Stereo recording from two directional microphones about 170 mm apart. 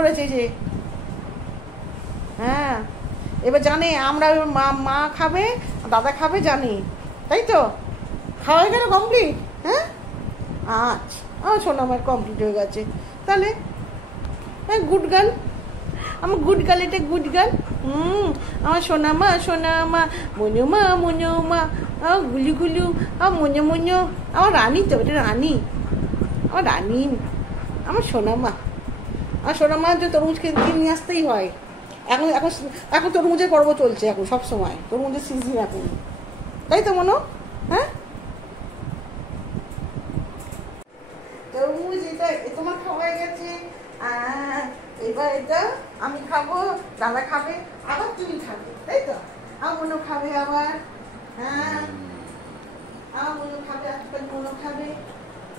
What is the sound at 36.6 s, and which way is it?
Speech, centre (ahead or behind).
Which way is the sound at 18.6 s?
5° right (ahead or behind).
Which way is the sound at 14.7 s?
10° right (ahead or behind).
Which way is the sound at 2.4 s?
10° right (ahead or behind).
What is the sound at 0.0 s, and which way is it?
A woman's voice, 10° right (ahead or behind).